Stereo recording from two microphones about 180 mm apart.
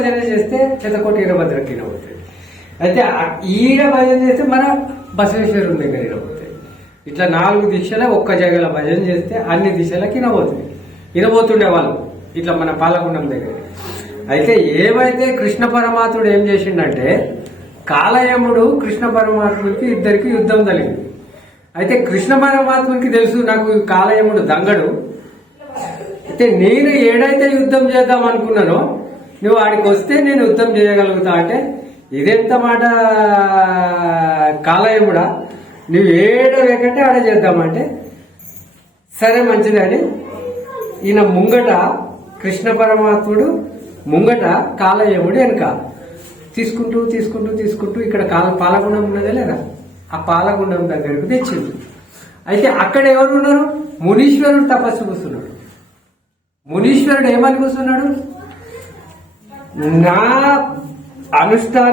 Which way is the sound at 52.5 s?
Centre (ahead or behind).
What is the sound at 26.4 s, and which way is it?
Speech, centre (ahead or behind).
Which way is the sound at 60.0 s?
Centre (ahead or behind).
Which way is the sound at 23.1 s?
Centre (ahead or behind).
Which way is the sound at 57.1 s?
Centre (ahead or behind).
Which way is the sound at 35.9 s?
Centre (ahead or behind).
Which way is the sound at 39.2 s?
Centre (ahead or behind).